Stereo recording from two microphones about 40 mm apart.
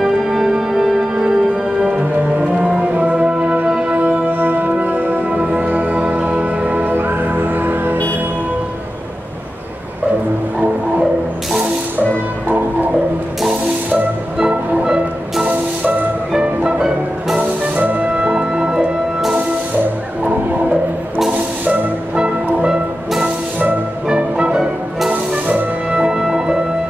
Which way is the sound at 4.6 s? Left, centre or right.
Right.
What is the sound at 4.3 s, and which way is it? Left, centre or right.
Music, right.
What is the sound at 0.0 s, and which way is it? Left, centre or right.
Music, centre.